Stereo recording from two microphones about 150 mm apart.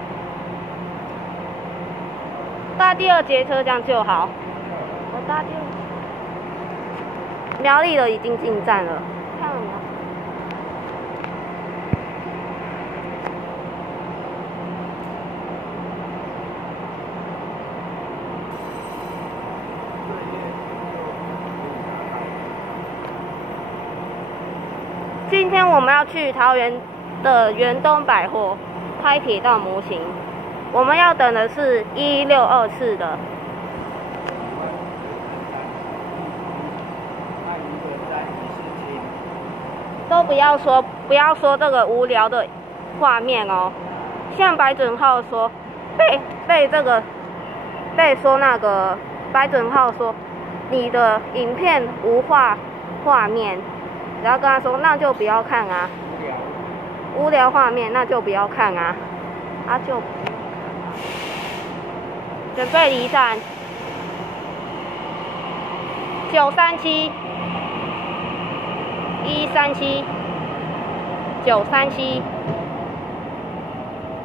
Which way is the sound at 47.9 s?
5° left (ahead or behind).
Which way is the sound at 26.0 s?
Centre (ahead or behind).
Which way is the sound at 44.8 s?
10° right (ahead or behind).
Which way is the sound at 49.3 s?
5° left (ahead or behind).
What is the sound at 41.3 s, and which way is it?
Speech, 15° right (ahead or behind).